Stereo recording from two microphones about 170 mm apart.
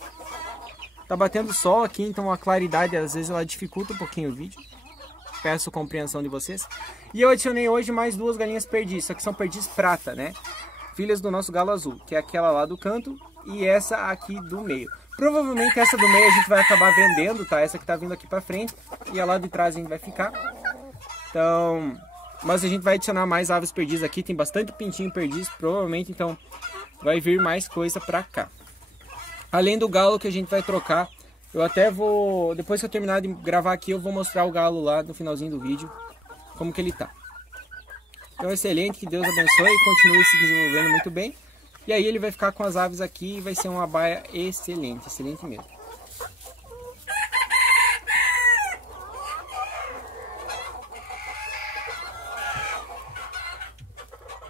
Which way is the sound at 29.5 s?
5° right (ahead or behind).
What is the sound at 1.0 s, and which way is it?
Speech, 5° left (ahead or behind).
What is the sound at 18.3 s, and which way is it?
Speech, 5° right (ahead or behind).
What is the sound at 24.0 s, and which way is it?
Speech, centre (ahead or behind).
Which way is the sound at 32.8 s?
Centre (ahead or behind).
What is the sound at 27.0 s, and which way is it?
Speech, 5° left (ahead or behind).